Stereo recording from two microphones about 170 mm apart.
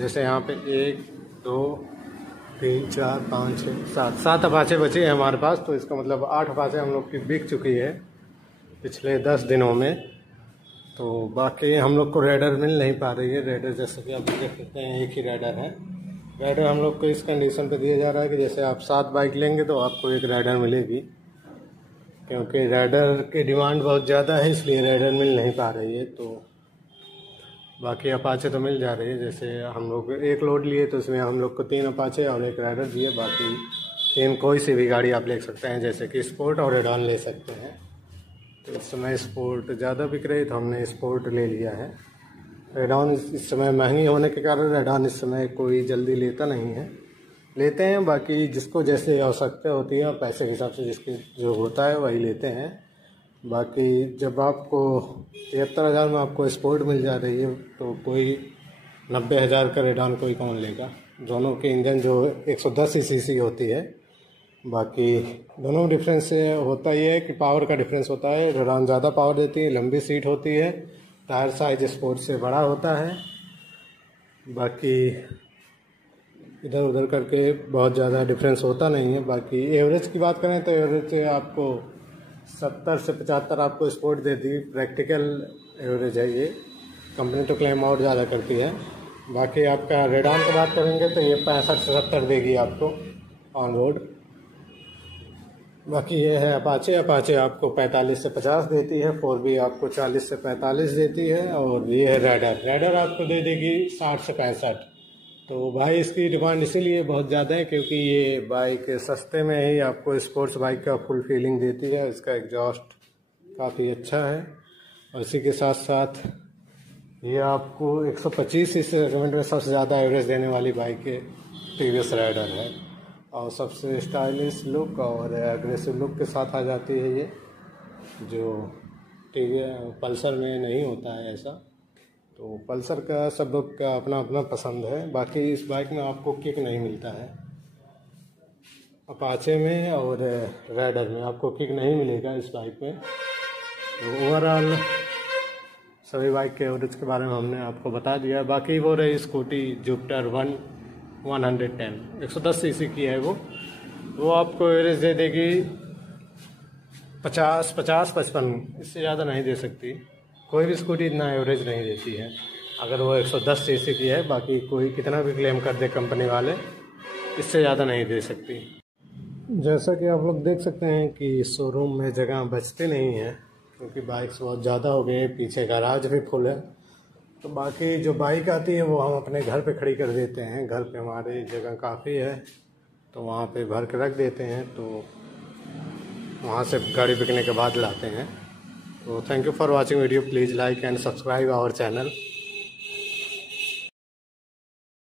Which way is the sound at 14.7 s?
30° right (ahead or behind).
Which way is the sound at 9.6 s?
10° right (ahead or behind).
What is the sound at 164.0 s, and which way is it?
A man's voice, 10° right (ahead or behind).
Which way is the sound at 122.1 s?
35° right (ahead or behind).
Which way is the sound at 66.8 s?
45° right (ahead or behind).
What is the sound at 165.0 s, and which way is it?
A man's voice, 10° right (ahead or behind).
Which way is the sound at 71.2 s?
30° right (ahead or behind).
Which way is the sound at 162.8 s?
15° right (ahead or behind).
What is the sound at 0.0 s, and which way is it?
A man's voice, centre (ahead or behind).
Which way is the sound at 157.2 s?
Centre (ahead or behind).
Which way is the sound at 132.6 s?
40° right (ahead or behind).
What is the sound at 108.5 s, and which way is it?
Speech, 20° right (ahead or behind).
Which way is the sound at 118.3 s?
35° right (ahead or behind).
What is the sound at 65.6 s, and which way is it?
Speech, 30° right (ahead or behind).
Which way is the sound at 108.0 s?
35° right (ahead or behind).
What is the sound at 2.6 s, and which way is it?
A man's voice, 20° right (ahead or behind).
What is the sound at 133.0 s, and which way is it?
Speech, 25° right (ahead or behind).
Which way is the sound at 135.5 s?
40° right (ahead or behind).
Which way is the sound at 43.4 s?
30° right (ahead or behind).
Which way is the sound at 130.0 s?
30° right (ahead or behind).